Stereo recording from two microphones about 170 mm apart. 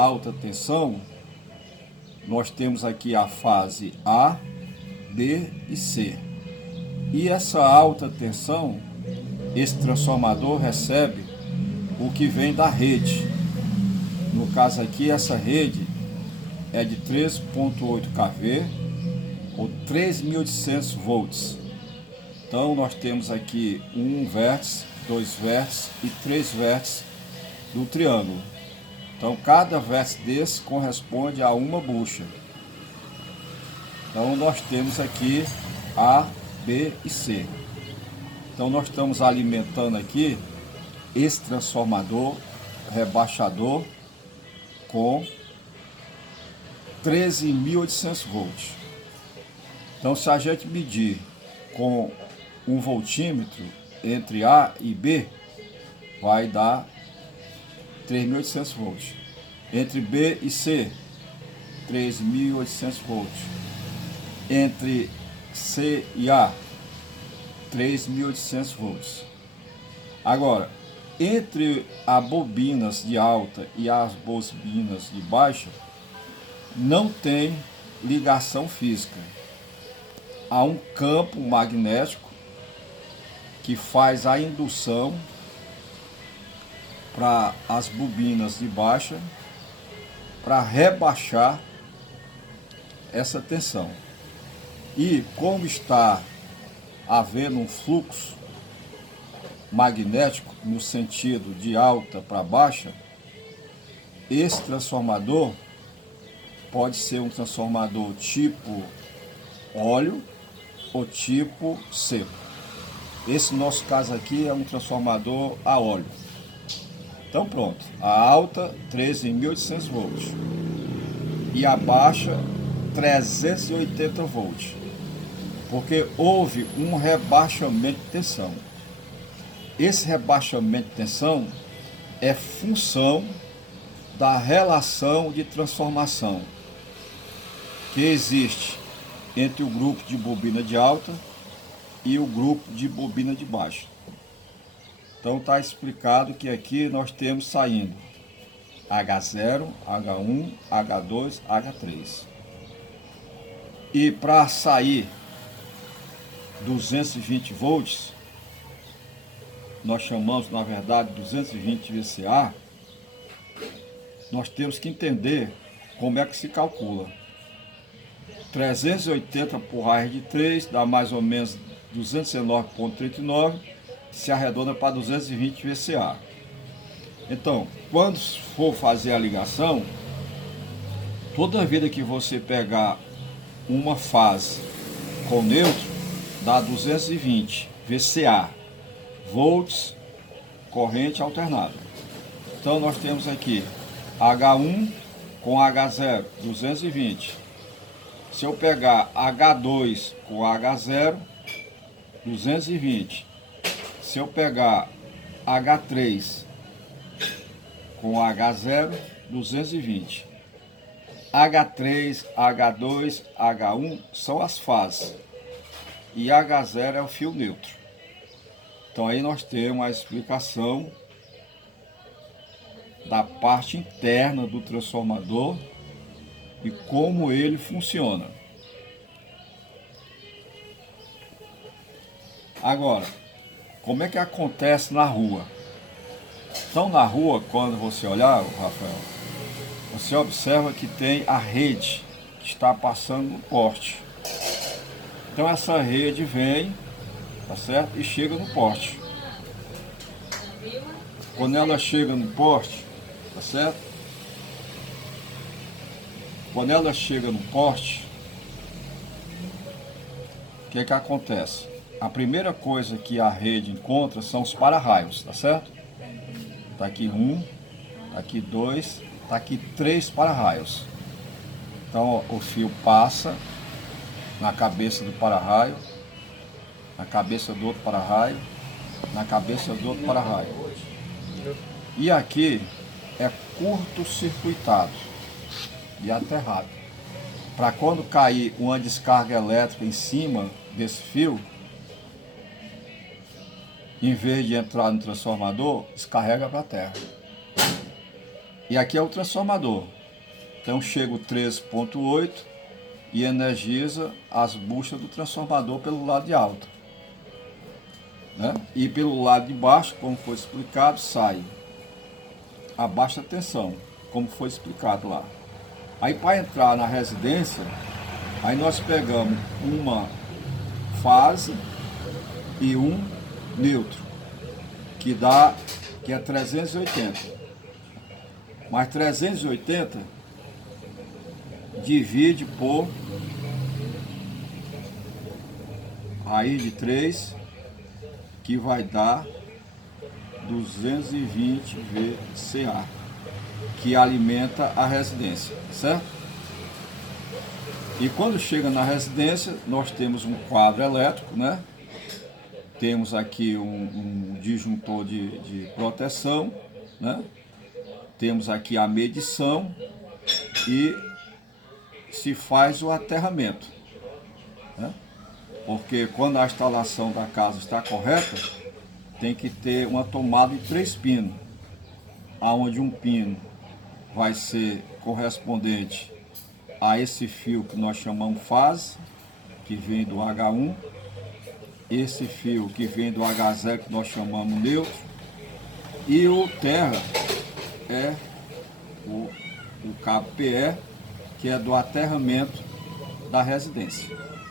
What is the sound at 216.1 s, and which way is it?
Speech, 45° left (ahead or behind).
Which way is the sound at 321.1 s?
45° left (ahead or behind).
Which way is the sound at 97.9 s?
40° left (ahead or behind).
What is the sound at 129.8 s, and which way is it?
Speech, 50° left (ahead or behind).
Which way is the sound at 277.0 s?
40° left (ahead or behind).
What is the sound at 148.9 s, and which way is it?
Speech, 45° left (ahead or behind).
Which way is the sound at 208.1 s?
45° left (ahead or behind).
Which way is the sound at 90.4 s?
30° left (ahead or behind).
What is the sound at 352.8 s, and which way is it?
Speech, 55° left (ahead or behind).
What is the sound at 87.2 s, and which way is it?
Speech, 30° left (ahead or behind).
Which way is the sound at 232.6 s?
45° left (ahead or behind).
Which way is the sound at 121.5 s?
50° left (ahead or behind).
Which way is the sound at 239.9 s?
40° left (ahead or behind).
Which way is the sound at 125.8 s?
50° left (ahead or behind).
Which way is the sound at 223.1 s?
45° left (ahead or behind).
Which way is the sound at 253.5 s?
40° left (ahead or behind).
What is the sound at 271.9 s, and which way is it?
Speech, 40° left (ahead or behind).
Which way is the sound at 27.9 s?
35° left (ahead or behind).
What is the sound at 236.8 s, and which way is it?
Speech, 40° left (ahead or behind).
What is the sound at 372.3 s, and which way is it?
A man's voice, 50° left (ahead or behind).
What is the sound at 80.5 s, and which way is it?
Speech, 35° left (ahead or behind).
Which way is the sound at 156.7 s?
45° left (ahead or behind).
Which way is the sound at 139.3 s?
45° left (ahead or behind).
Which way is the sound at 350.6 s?
40° left (ahead or behind).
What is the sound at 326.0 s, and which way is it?
Speech, 50° left (ahead or behind).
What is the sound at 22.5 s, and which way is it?
Speech, 35° left (ahead or behind).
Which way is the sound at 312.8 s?
45° left (ahead or behind).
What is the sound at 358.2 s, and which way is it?
Speech, 55° left (ahead or behind).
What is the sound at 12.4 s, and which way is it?
Speech, 35° left (ahead or behind).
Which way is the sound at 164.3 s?
45° left (ahead or behind).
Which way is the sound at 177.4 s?
50° left (ahead or behind).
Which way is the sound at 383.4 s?
55° left (ahead or behind).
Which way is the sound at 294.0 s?
45° left (ahead or behind).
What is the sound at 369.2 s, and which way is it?
Speech, 50° left (ahead or behind).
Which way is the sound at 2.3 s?
30° left (ahead or behind).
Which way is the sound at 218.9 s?
45° left (ahead or behind).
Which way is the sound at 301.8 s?
45° left (ahead or behind).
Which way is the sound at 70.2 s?
35° left (ahead or behind).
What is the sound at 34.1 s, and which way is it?
Speech, 40° left (ahead or behind).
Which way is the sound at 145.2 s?
45° left (ahead or behind).